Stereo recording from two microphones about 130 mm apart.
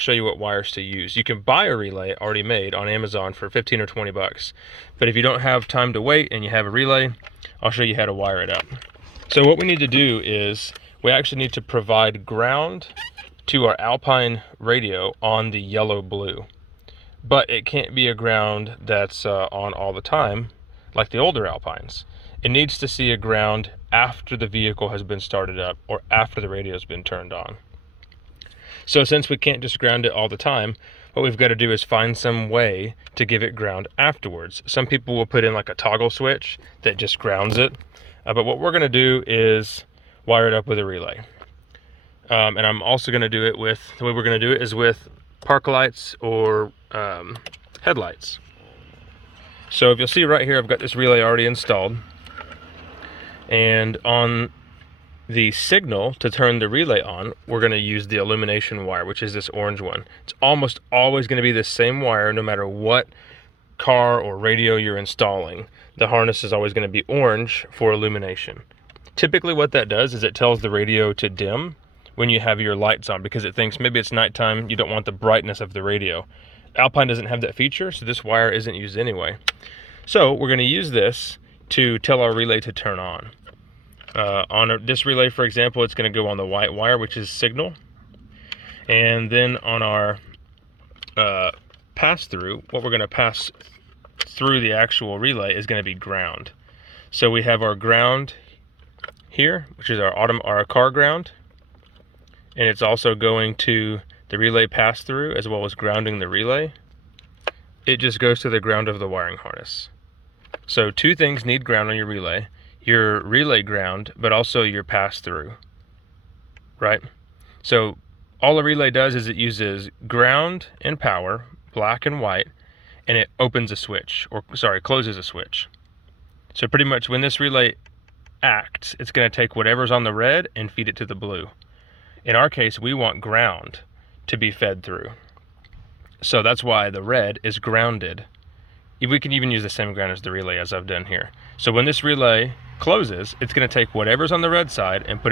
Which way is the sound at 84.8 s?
90° left.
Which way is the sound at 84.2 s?
75° left (ahead or behind).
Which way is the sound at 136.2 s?
55° left (ahead or behind).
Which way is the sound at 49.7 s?
60° left (ahead or behind).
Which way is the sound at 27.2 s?
40° left (ahead or behind).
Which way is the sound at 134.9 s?
40° left (ahead or behind).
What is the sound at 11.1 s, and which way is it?
Speech, 60° left (ahead or behind).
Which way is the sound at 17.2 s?
40° left (ahead or behind).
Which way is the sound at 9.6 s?
90° left.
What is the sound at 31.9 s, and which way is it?
Speech, 45° left (ahead or behind).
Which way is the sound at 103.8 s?
55° left (ahead or behind).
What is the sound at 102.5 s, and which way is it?
Speech, 55° left (ahead or behind).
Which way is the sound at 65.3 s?
35° left (ahead or behind).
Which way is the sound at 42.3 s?
70° left (ahead or behind).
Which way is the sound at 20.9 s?
40° left (ahead or behind).